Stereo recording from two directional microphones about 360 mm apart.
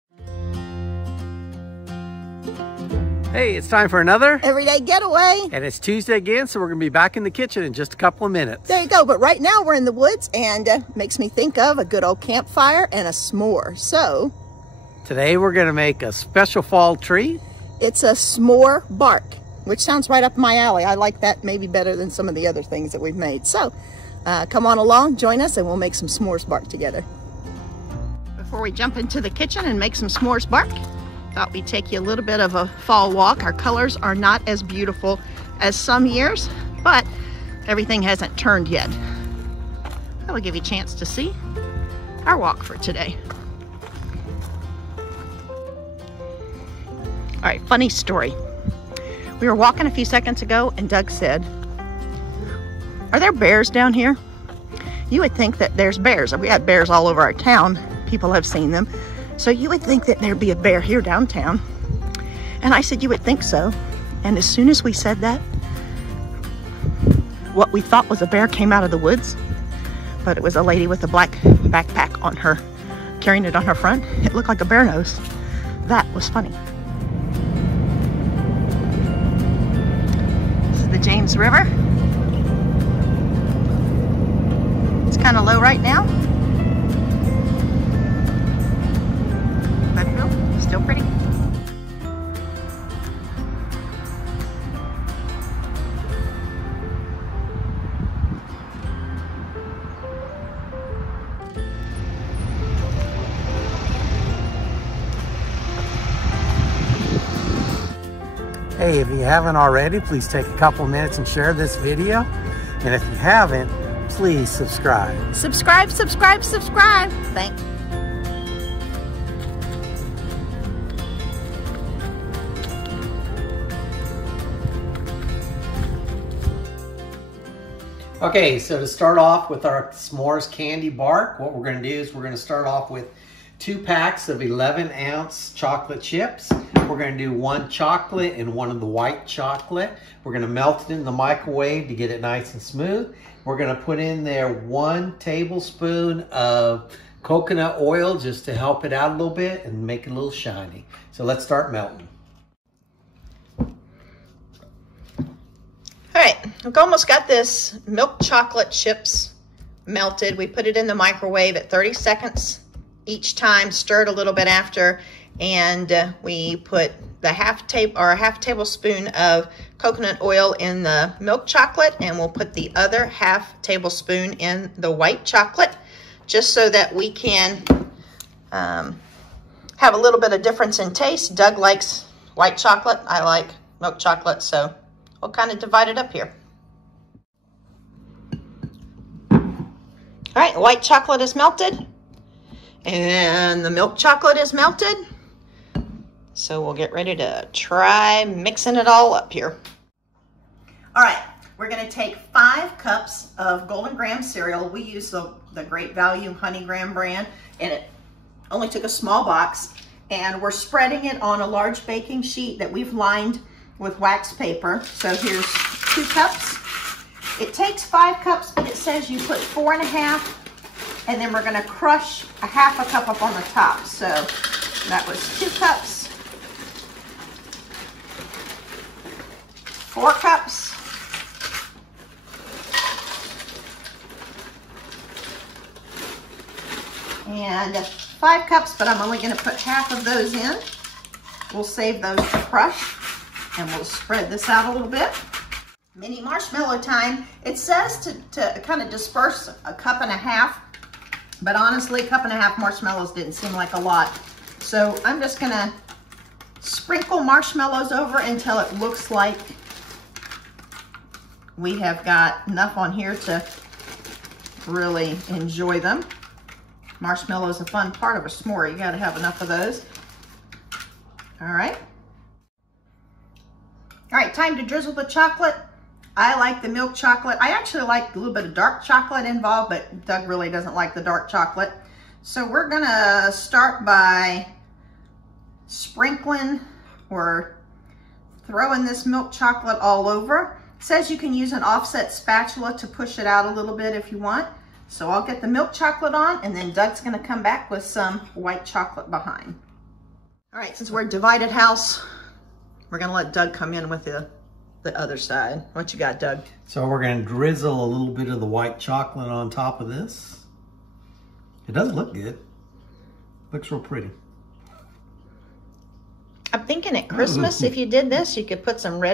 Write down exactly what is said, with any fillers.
Hey, it's time for another Everyday Getaway. And it's Tuesday again, so we're going to be back in the kitchen in just a couple of minutes. There you go. But right now we're in the woods, and uh, makes me think of a good old campfire and a s'more. So today we're going to make a special fall treat. It's a s'more bark, which sounds right up my alley. I like that maybe better than some of the other things that we've made. So uh, come on along, join us, and we'll make some s'mores bark together. Before we jump into the kitchen and make some s'mores bark, thought we'd take you a little bit of a fall walk. Our colors are not as beautiful as some years, but everything hasn't turned yet. That'll give you a chance to see our walk for today. All right, funny story. We were walking a few seconds ago and Doug said, "Are there bears down here?" You would think that there's bears. We had bears all over our town. People have seen them. So you would think that there'd be a bear here downtown. And I said, you would think so. And as soon as we said that, what we thought was a bear came out of the woods, but it was a lady with a black backpack on her, carrying it on her front. It looked like a bear nose. That was funny. This is the James River. It's kind of low right now. Still pretty. Hey, if you haven't already, please take a couple minutes and share this video. And if you haven't, please subscribe. Subscribe, subscribe, subscribe. Thanks. Okay, so to start off with our s'mores candy bark, what we're going to do is we're going to start off with two packs of eleven ounce chocolate chips. We're going to do one chocolate and one of the white chocolate. We're going to melt it in the microwave to get it nice and smooth. We're going to put in there one tablespoon of coconut oil just to help it out a little bit and make it a little shiny. So let's start melting. All right, I've almost got this milk chocolate chips melted. We put it in the microwave at thirty seconds each time, stirred a little bit after, and uh, we put the half table or a half tablespoon of coconut oil in the milk chocolate, and we'll put the other half tablespoon in the white chocolate, just so that we can um, have a little bit of difference in taste. Doug likes white chocolate. I like milk chocolate, so we'll kind of divide it up here. All right, white chocolate is melted and the milk chocolate is melted. So we'll get ready to try mixing it all up here. All right, we're gonna take five cups of Golden Graham cereal. We use the, the Great Value Honey Graham brand, and it only took a small box. And we're spreading it on a large baking sheet that we've lined with wax paper. So here's two cups. It takes five cups, but it says you put four and a half, and then we're gonna crush a half a cup up on the top. So that was two cups, four cups, and five cups, but I'm only gonna put half of those in. We'll save those to crush, and we'll spread this out a little bit. Mini marshmallow time. It says to, to kind of disperse a cup and a half, but honestly, a cup and a half marshmallows didn't seem like a lot. So I'm just gonna sprinkle marshmallows over until it looks like we have got enough on here to really enjoy them. Marshmallow is a fun part of a s'more. You gotta have enough of those. All right. All right, time to drizzle the chocolate. I like the milk chocolate. I actually like a little bit of dark chocolate involved, but Doug really doesn't like the dark chocolate. So we're gonna start by sprinkling or throwing this milk chocolate all over. It says you can use an offset spatula to push it out a little bit if you want. So I'll get the milk chocolate on, and then Doug's gonna come back with some white chocolate behind. All right, since we're a divided house, we're gonna let Doug come in with the, the other side. What you got, Doug? So we're gonna drizzle a little bit of the white chocolate on top of this. It does look good. Looks real pretty. I'm thinking at Christmas, if you did this, you could put some red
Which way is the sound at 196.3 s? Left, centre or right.
Centre.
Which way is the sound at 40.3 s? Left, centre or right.
Centre.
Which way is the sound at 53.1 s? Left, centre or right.
Centre.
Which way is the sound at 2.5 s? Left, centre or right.
Centre.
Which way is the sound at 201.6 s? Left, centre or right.
Centre.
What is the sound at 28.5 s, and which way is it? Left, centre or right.
Speech, centre.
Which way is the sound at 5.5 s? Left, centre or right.
Centre.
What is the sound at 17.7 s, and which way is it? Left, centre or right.
Speech, centre.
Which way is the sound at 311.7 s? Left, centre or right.
Centre.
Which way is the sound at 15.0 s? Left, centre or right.
Centre.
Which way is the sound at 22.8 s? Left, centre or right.
Centre.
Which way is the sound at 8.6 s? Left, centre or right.
Centre.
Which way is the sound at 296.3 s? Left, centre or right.
Centre.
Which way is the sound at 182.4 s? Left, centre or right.
Centre.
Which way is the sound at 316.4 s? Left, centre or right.
Centre.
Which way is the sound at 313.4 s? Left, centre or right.
Centre.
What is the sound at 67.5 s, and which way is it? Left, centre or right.
Speech, centre.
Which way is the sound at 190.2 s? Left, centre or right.
Centre.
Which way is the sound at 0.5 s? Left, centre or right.
Centre.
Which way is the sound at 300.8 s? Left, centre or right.
Centre.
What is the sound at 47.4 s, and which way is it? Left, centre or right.
Speech, centre.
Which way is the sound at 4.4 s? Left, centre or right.
Centre.